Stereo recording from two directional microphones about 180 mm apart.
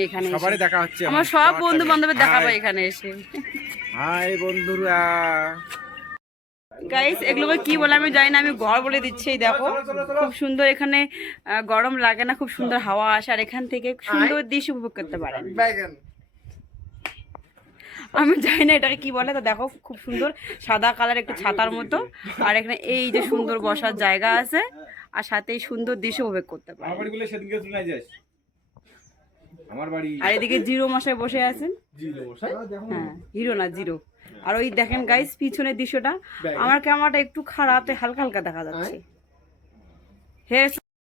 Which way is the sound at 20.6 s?
10° left (ahead or behind).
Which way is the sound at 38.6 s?
30° left (ahead or behind).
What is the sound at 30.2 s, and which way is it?
Speech, 10° left (ahead or behind).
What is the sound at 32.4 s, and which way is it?
A woman's voice, 30° left (ahead or behind).